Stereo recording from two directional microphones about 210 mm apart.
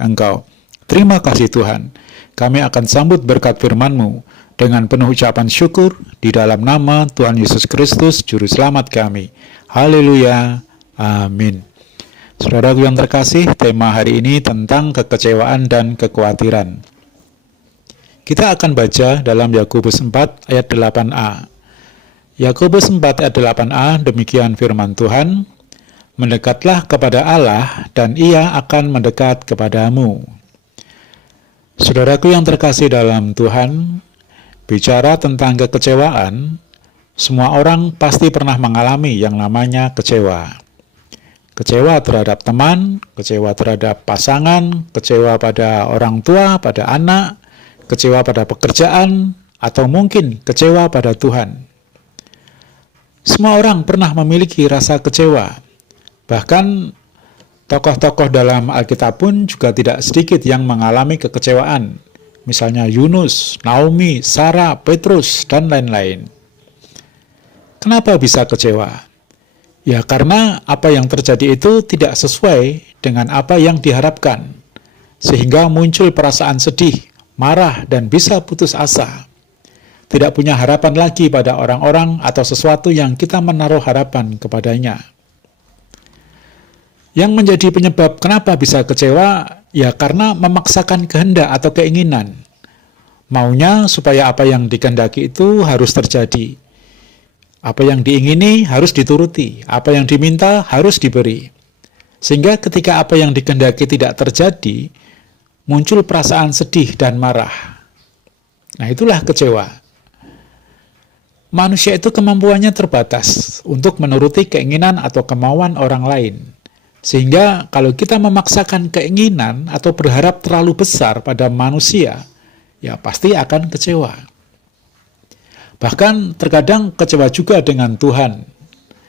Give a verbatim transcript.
Engkau. Terima kasih Tuhan, kami akan sambut berkat firman-Mu dengan penuh ucapan syukur di dalam nama Tuhan Yesus Kristus, Juru Selamat kami. Haleluya, amin. Saudaraku yang terkasih, tema hari ini tentang kekecewaan dan kekhawatiran. Kita akan baca dalam Yakobus empat ayat delapan a. Yakobus empat ayat delapan a, demikian firman Tuhan, mendekatlah kepada Allah dan Ia akan mendekat kepadamu. Saudaraku yang terkasih dalam Tuhan, bicara tentang kekecewaan, semua orang pasti pernah mengalami yang namanya kecewa. Kecewa terhadap teman, kecewa terhadap pasangan, kecewa pada orang tua, pada anak, kecewa pada pekerjaan, atau mungkin kecewa pada Tuhan. Semua orang pernah memiliki rasa kecewa. Bahkan tokoh-tokoh dalam Alkitab pun juga tidak sedikit yang mengalami kekecewaan. Misalnya Yunus, Naomi, Sarah, Petrus, dan lain-lain. Kenapa bisa kecewa? Ya karena apa yang terjadi itu tidak sesuai dengan apa yang diharapkan. Sehingga muncul perasaan sedih, marah, dan bisa putus asa. Tidak punya harapan lagi pada orang-orang atau sesuatu yang kita menaruh harapan kepadanya. Yang menjadi penyebab kenapa bisa kecewa, ya karena memaksakan kehendak atau keinginan. Maunya supaya apa yang dikehendaki itu harus terjadi. Apa yang diingini harus dituruti, apa yang diminta harus diberi. Sehingga ketika apa yang dikehendaki tidak terjadi, muncul perasaan sedih dan marah. Nah, itulah kecewa. Manusia itu kemampuannya terbatas untuk menuruti keinginan atau kemauan orang lain. Sehingga kalau kita memaksakan keinginan atau berharap terlalu besar pada manusia, ya pasti akan kecewa. Bahkan terkadang kecewa juga dengan Tuhan.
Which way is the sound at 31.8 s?
40° left (ahead or behind).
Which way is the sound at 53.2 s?
40° left (ahead or behind).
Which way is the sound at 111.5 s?
40° left (ahead or behind).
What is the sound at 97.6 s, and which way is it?
A man's voice, 45° left (ahead or behind).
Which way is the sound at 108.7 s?
40° left (ahead or behind).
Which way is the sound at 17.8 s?
40° left (ahead or behind).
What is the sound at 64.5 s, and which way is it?
Speech, 40° left (ahead or behind).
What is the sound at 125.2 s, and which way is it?
Speech, 40° left (ahead or behind).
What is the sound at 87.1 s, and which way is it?
A man's voice, 40° left (ahead or behind).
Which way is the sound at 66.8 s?
30° left (ahead or behind).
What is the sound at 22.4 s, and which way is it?
A man's voice, 40° left (ahead or behind).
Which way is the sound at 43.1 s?
40° left (ahead or behind).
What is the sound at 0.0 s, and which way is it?
Speech, 45° left (ahead or behind).